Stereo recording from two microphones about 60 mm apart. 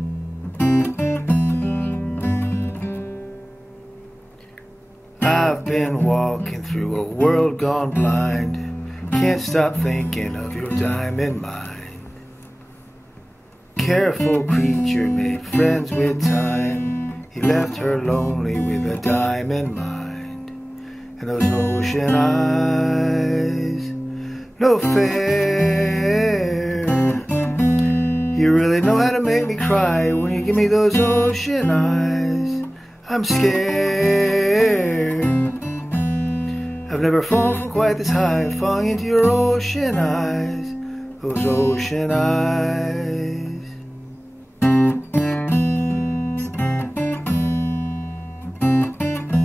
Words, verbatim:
I've been walking through a world gone blind. Can't stop thinking of your diamond mind. Careful creature made friends with time. He left her lonely with a diamond mind. And those ocean eyes, no fair. You really know how to make me cry when you give me those ocean eyes. I'm scared. I've never fallen from quite this high, falling into your ocean eyes, those ocean eyes.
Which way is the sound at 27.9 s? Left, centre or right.
Left.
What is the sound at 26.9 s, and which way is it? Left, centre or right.
Guitar, left.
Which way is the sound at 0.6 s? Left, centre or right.
Left.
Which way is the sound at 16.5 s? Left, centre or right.
Left.